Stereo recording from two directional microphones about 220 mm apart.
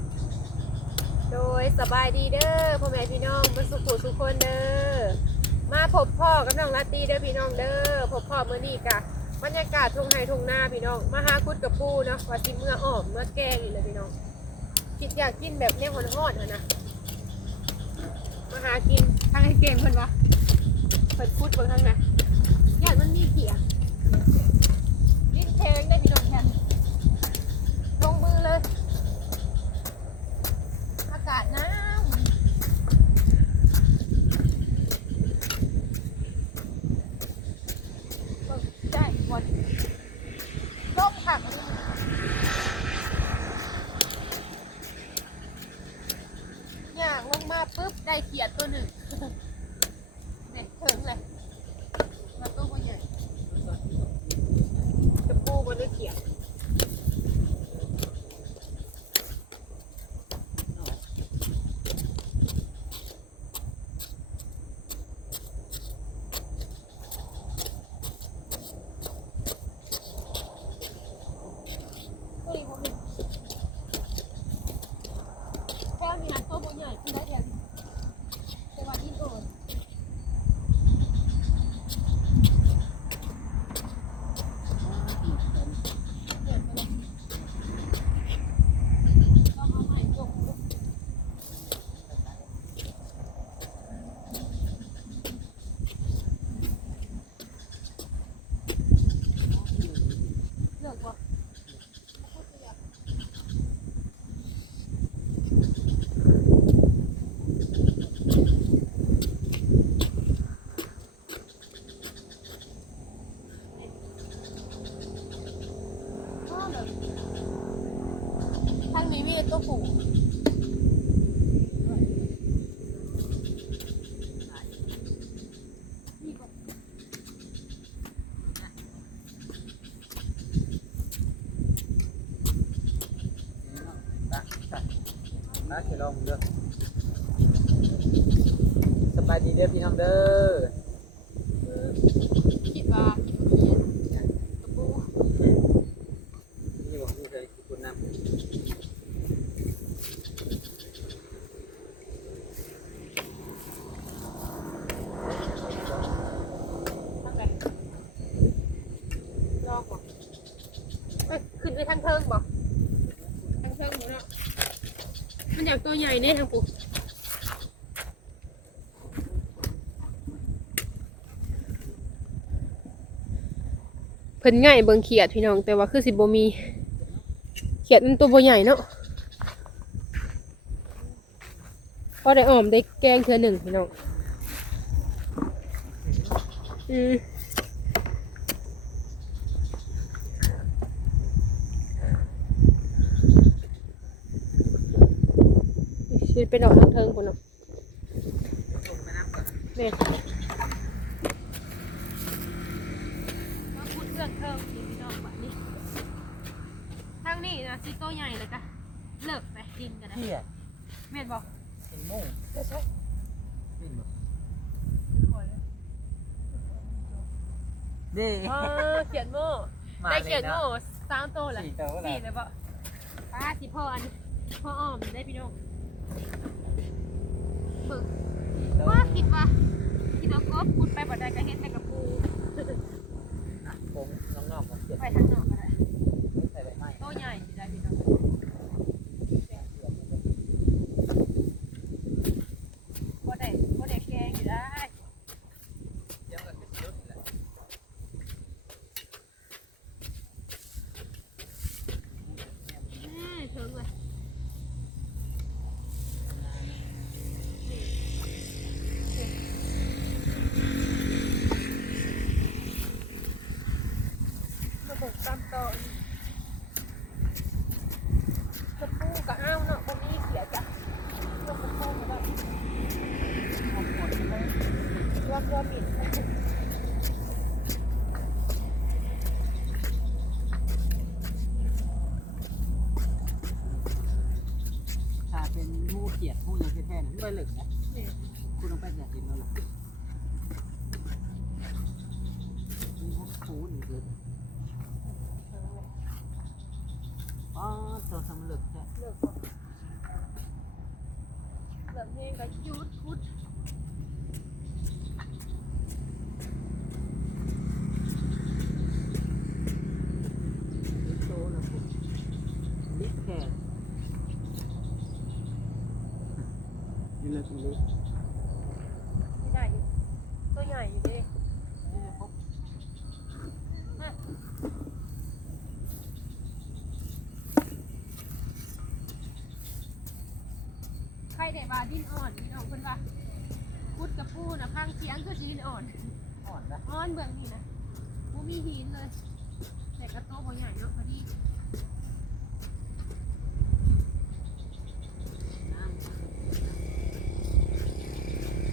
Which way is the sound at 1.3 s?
10° left (ahead or behind).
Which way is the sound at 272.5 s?
30° left (ahead or behind).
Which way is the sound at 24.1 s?
15° left (ahead or behind).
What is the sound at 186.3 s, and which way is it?
Insect, 15° left (ahead or behind).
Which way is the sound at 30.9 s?
15° left (ahead or behind).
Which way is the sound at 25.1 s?
20° left (ahead or behind).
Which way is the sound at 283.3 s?
15° left (ahead or behind).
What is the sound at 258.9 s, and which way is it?
Vehicle, 40° left (ahead or behind).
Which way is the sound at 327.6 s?
10° left (ahead or behind).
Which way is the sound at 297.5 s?
5° right (ahead or behind).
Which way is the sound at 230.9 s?
5° left (ahead or behind).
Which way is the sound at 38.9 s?
15° left (ahead or behind).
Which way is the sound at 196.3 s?
10° left (ahead or behind).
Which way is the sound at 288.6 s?
15° left (ahead or behind).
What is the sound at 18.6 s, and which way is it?
Speech, 10° left (ahead or behind).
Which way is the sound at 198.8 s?
50° left (ahead or behind).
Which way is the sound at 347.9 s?
40° left (ahead or behind).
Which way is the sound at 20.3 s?
25° left (ahead or behind).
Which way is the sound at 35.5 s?
25° left (ahead or behind).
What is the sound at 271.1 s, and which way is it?
Vehicle, 15° left (ahead or behind).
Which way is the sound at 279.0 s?
35° left (ahead or behind).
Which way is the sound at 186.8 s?
35° left (ahead or behind).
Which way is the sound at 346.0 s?
15° left (ahead or behind).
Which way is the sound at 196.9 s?
25° left (ahead or behind).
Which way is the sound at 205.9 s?
5° left (ahead or behind).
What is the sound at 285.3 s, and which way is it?
Vehicle, 5° right (ahead or behind).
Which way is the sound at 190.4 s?
20° left (ahead or behind).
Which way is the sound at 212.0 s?
5° right (ahead or behind).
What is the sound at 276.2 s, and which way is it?
Vehicle, 50° left (ahead or behind).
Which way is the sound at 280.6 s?
15° left (ahead or behind).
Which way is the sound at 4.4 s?
10° left (ahead or behind).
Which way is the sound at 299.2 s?
10° left (ahead or behind).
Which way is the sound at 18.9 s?
25° left (ahead or behind).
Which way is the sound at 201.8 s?
55° left (ahead or behind).